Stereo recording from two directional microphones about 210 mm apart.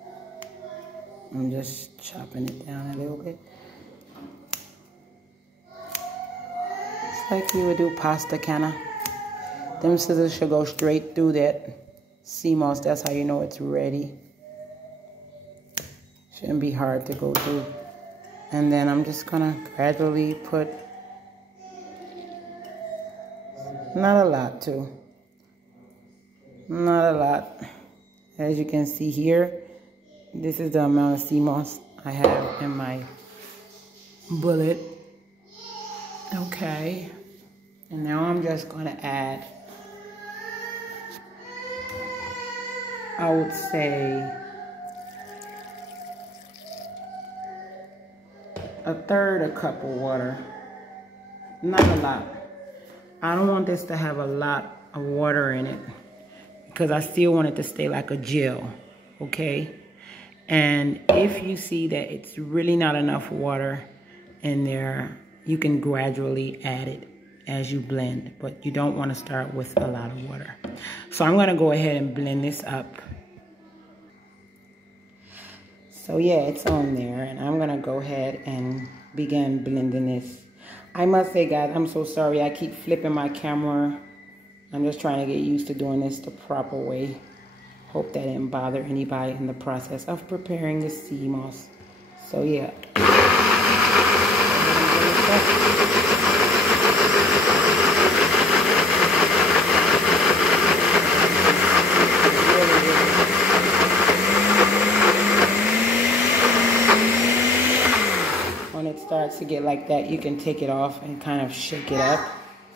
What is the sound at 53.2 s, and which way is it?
A man's voice, 10° left (ahead or behind).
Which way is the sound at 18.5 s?
15° right (ahead or behind).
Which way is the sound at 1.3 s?
5° right (ahead or behind).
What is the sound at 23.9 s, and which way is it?
Speech, 15° right (ahead or behind).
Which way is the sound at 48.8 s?
10° left (ahead or behind).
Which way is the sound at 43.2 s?
10° left (ahead or behind).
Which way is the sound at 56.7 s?
5° left (ahead or behind).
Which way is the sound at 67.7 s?
15° left (ahead or behind).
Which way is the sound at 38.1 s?
5° right (ahead or behind).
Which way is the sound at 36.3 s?
5° right (ahead or behind).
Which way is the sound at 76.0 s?
10° right (ahead or behind).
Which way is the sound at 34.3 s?
15° right (ahead or behind).